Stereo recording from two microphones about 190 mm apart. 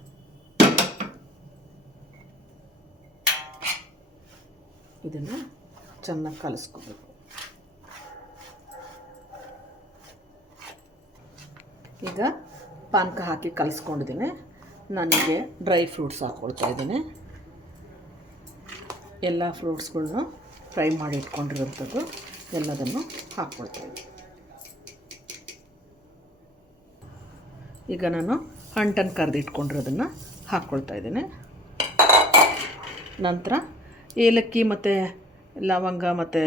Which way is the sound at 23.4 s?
15° right (ahead or behind).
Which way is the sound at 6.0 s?
15° right (ahead or behind).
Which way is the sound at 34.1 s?
5° right (ahead or behind).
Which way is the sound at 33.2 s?
25° right (ahead or behind).